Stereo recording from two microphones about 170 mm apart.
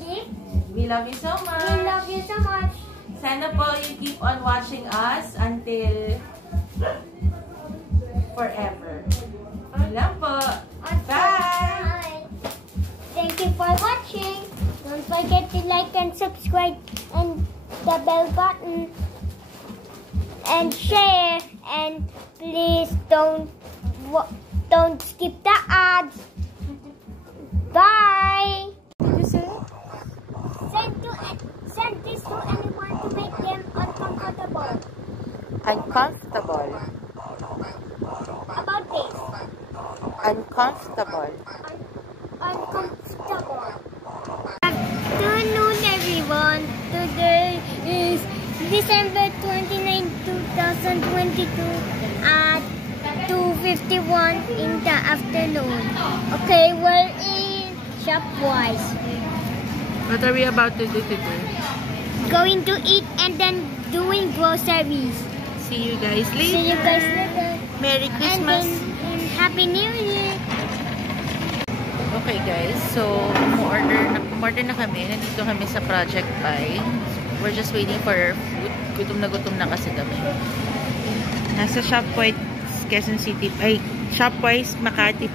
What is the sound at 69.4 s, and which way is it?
A child's voice, 20° right (ahead or behind).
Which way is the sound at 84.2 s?
5° right (ahead or behind).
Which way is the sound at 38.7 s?
10° right (ahead or behind).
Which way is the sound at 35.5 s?
10° left (ahead or behind).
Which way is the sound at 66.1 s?
10° left (ahead or behind).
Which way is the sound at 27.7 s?
10° left (ahead or behind).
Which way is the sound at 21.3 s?
10° left (ahead or behind).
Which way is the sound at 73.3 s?
10° left (ahead or behind).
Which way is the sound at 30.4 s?
10° right (ahead or behind).